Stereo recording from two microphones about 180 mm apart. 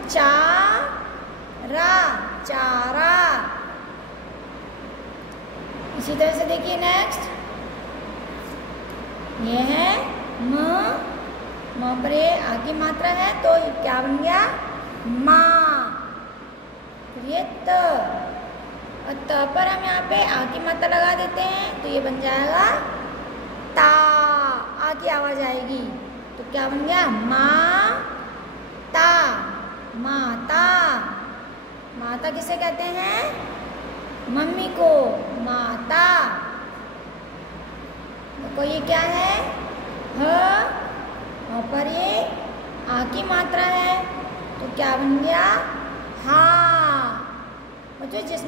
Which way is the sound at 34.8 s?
25° right (ahead or behind).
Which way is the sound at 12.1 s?
20° right (ahead or behind).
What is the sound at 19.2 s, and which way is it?
A woman's voice, 25° right (ahead or behind).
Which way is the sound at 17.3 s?
20° right (ahead or behind).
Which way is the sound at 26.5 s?
20° right (ahead or behind).